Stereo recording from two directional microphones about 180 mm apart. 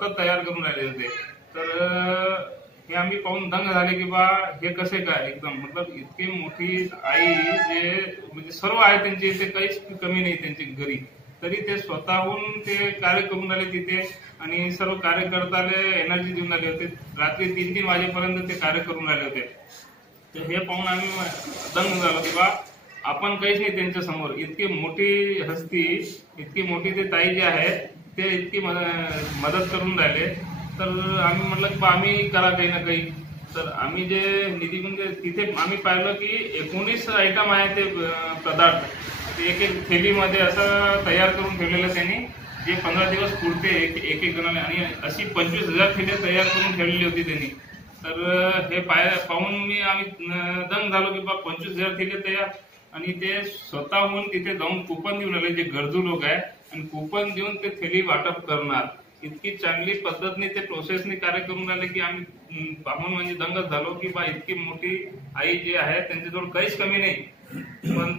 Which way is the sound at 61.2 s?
5° left (ahead or behind).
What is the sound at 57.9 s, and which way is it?
A man's voice, 10° left (ahead or behind).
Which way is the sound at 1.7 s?
15° left (ahead or behind).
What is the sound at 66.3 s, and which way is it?
A man's voice, 15° left (ahead or behind).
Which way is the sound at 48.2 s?
Centre (ahead or behind).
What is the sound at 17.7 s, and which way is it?
A man's voice, 15° left (ahead or behind).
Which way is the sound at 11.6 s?
15° left (ahead or behind).